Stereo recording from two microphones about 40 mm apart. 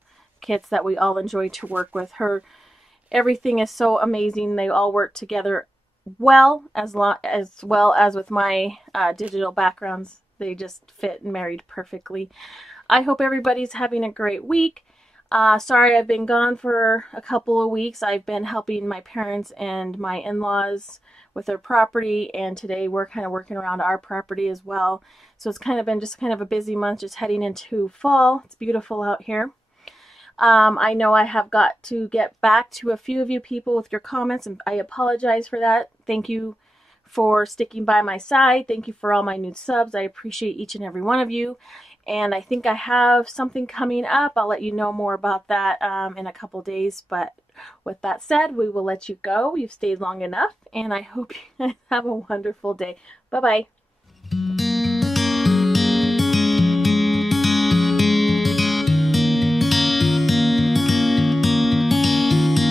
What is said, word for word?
kits that we all enjoy to work with. Her everything is so amazing. They all work together well, as long as well as with my uh, digital backgrounds. They just fit and married perfectly. I hope everybody's having a great week. Uh, sorry I've been gone for a couple of weeks. I've been helping my parents and my in-laws with their property, and today we're kind of working around our property as well. So it's kind of been just kind of a busy month, just heading into fall. It's beautiful out here. Um, I know I have got to get back to a few of you people with your comments, and I apologize for that. Thank you for sticking by my side. Thank you for all my new subs. I appreciate each and every one of you. And I think I have something coming up. I'll let you know more about that um, in a couple days. But with that said, we will let you go. You've stayed long enough, and I hope you guys have a wonderful day. Bye-bye.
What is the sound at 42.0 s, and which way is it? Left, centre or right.
Speech, centre.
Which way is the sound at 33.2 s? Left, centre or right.
Left.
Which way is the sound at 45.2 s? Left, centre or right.
Centre.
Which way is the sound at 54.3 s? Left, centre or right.
Centre.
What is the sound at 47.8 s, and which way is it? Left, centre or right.
Speech, centre.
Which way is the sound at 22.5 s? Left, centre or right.
Centre.